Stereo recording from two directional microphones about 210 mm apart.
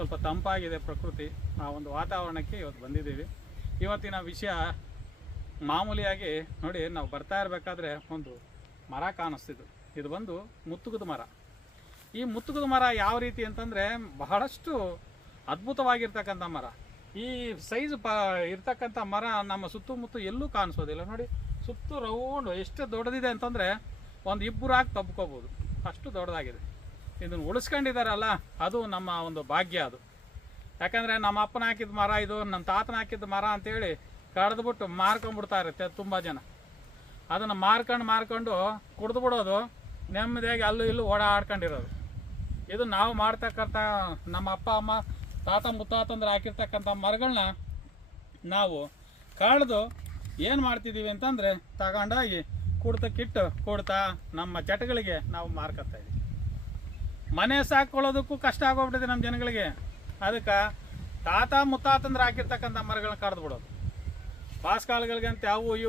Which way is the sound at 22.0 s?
Centre (ahead or behind).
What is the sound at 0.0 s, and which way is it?
Speech, 5° left (ahead or behind).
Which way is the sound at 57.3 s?
5° left (ahead or behind).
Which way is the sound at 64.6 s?
5° left (ahead or behind).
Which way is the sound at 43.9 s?
15° left (ahead or behind).